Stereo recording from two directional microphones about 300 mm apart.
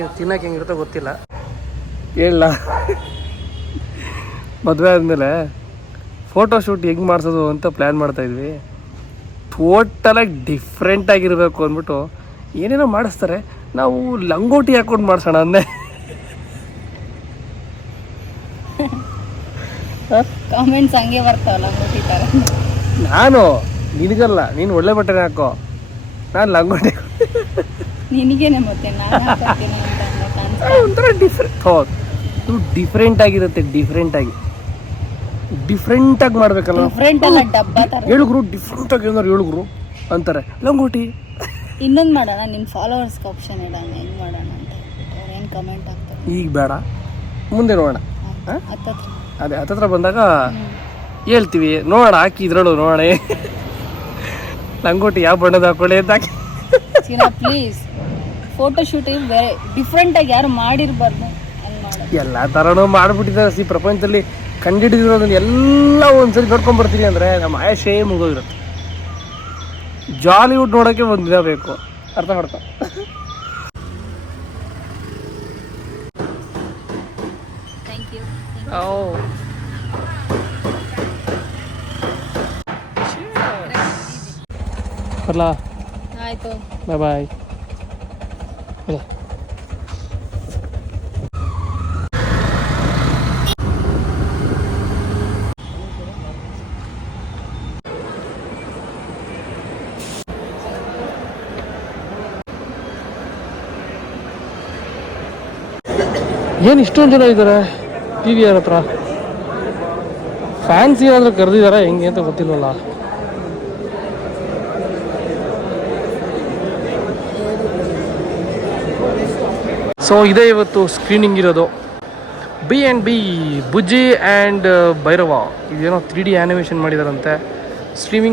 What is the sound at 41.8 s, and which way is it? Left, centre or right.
Speech, left.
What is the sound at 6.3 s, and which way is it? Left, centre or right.
Speech, centre.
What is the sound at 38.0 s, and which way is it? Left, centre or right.
Speech, centre.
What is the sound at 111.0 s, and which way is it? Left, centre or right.
Speech, centre.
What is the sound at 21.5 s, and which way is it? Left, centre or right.
Vehicle, left.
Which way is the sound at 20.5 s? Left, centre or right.
Left.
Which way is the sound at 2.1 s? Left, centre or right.
Centre.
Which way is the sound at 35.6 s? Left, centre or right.
Centre.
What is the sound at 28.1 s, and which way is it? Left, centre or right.
Speech, left.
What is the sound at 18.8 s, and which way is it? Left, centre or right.
Caw, left.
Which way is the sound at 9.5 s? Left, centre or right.
Centre.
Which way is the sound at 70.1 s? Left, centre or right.
Centre.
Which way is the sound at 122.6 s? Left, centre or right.
Centre.